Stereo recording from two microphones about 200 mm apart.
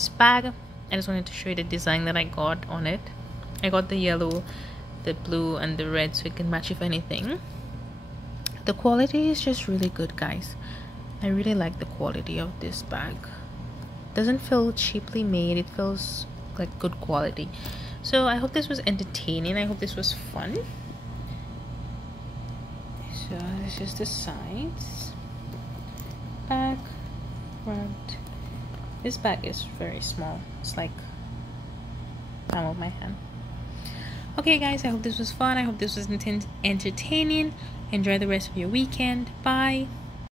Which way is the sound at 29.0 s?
5° left (ahead or behind).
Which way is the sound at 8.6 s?
5° left (ahead or behind).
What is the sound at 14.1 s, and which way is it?
A woman's voice, 10° left (ahead or behind).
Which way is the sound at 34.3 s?
5° left (ahead or behind).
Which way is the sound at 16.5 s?
Centre (ahead or behind).